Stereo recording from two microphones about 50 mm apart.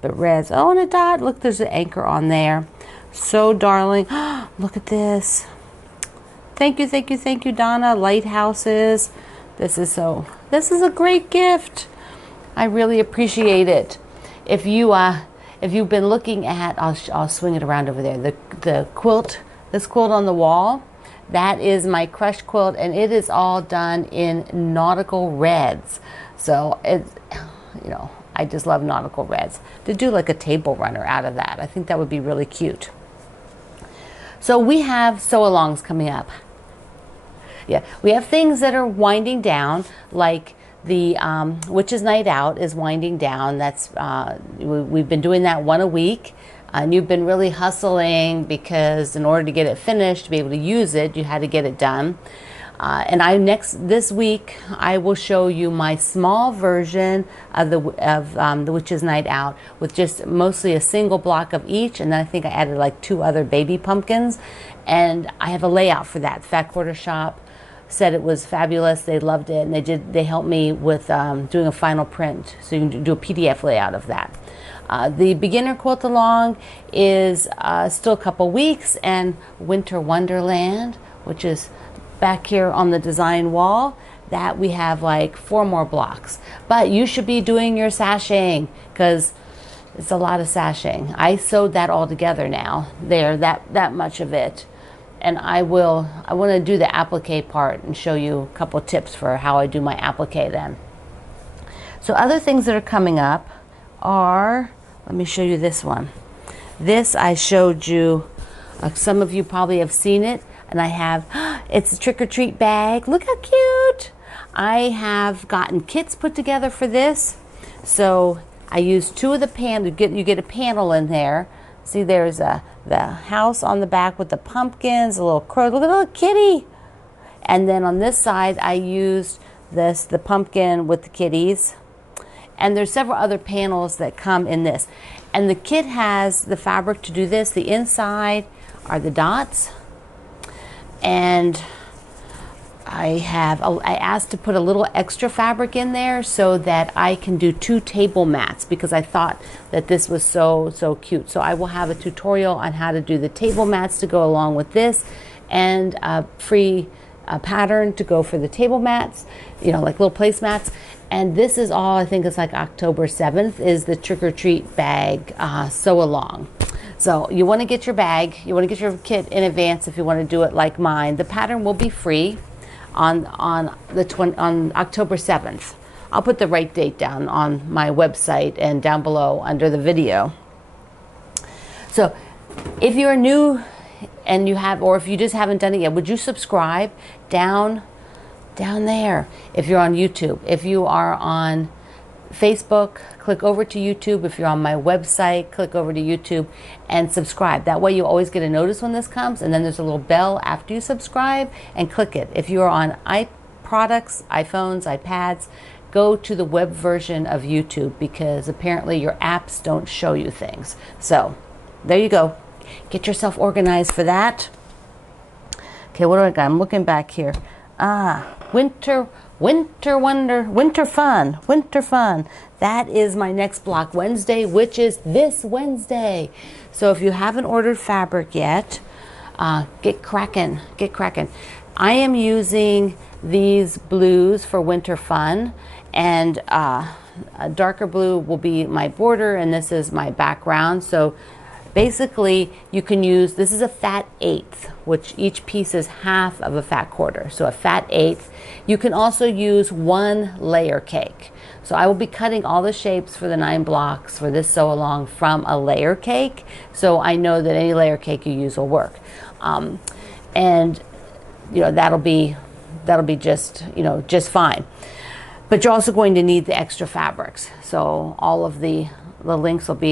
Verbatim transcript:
The reds. Oh, and a dot. Look, there's an anchor on there. So darling. Look at this. Thank you, thank you, thank you, Donna. Lighthouses. This is so, this is a great gift. I really appreciate it. If you, uh, if you've been looking at, I'll, I'll swing it around over there. The, the quilt, this quilt on the wall, that is my crushed quilt, and it is all done in nautical reds. So it's, you know, I just love nautical reds. To do like a table runner out of that, I think that would be really cute. So we have sew-alongs coming up. Yeah, we have things that are winding down, like the um, Witch's Night Out is winding down. That's uh, we, we've been doing that one a week, and you've been really hustling because in order to get it finished, to be able to use it, you had to get it done. Uh, and I next this week I will show you my small version of the of um, the Witch's Night Out with just mostly a single block of each, and then I think I added like two other baby pumpkins, and I have a layout for that. Fat Quarter Shop said it was fabulous. They loved it, and they did. They helped me with um, doing a final print, so you can do a P D F layout of that. Uh, the beginner quilt along is uh, still a couple weeks, and Winter Wonderland, which is back here on the design wall, that we have like four more blocks. But you should be doing your sashing because it's a lot of sashing. I sewed that all together now. There, that that much of it, and I will. I want to do the applique part and show you a couple tips for how I do my applique then. So other things that are coming up are. Let me show you this one. This I showed you. Uh, some of you probably have seen it. And I have, it's a trick-or-treat bag. Look how cute. I have gotten kits put together for this. So I used two of the pan, you get, you get a panel in there. See, there's a, the house on the back with the pumpkins, a little crow, look at the little kitty. And then on this side, I used this, the pumpkin with the kitties. And there's several other panels that come in this. And the kit has the fabric to do this. The inside are the dots. And I have, I asked to put a little extra fabric in there so that I can do two table mats because I thought that this was so, so cute. So I will have a tutorial on how to do the table mats to go along with this, and a free uh, pattern to go for the table mats, you know, like little placemats. And this is all, I think it's like October seventh is the trick-or-treat bag uh, sew along. So you want to get your bag, you want to get your kit in advance if you want to do it like mine. The pattern will be free on on the twenty on October seventh. I'll put the right date down on my website and down below under the video. So if you're new and you have, or if you just haven't done it yet, would you subscribe down down there if you're on YouTube? If you are on Facebook, click over to YouTube. If you're on my website, click over to YouTube and subscribe. That way you always get a notice when this comes, and then there's a little bell after you subscribe, and click it. If you're on iProducts, iPhones, iPads, go to the web version of YouTube because apparently your apps don't show you things. So there you go. Get yourself organized for that. Okay, what do I got? I'm looking back here. Ah, winter Winter Wonder, Winter Fun, Winter Fun. That is my next block Wednesday, which is this Wednesday. So if you haven't ordered fabric yet, uh, get cracking, get cracking. I am using these blues for Winter Fun, and uh, a darker blue will be my border, and this is my background. So basically, you can use, this is a fat eighth, which each piece is half of a fat quarter. So a fat eighth. You can also use one layer cake. So I will be cutting all the shapes for the nine blocks for this sew along from a layer cake. So I know that any layer cake you use will work. Um, and you know, that'll be, that'll be just, you know, just fine. But you're also going to need the extra fabrics. So all of the, the links will be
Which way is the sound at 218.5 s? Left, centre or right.
Left.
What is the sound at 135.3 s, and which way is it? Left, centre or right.
Speech, centre.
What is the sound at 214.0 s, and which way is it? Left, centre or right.
A woman's voice, right.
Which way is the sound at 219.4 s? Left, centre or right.
Centre.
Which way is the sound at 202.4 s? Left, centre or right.
Centre.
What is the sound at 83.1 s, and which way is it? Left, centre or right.
A woman's voice, centre.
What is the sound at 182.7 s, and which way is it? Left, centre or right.
A woman's voice, centre.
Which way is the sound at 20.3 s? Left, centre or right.
Centre.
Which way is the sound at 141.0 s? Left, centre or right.
Centre.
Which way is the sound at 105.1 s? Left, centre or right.
Centre.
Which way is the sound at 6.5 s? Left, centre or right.
Centre.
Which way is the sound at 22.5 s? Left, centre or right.
Centre.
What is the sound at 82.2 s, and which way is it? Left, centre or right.
A woman's voice, left.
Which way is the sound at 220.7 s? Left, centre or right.
Right.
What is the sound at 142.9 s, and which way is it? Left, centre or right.
A woman's voice, centre.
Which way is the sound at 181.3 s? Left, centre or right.
Centre.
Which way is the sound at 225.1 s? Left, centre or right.
Centre.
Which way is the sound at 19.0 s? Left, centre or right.
Centre.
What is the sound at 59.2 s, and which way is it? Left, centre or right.
A woman's voice, centre.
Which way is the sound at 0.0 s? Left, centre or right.
Centre.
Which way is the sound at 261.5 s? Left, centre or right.
Centre.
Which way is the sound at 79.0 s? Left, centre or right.
Centre.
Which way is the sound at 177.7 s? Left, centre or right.
Centre.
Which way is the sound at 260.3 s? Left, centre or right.
Centre.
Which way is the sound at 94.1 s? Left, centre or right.
Centre.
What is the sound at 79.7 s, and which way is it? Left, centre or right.
Speech, centre.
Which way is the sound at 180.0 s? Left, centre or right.
Right.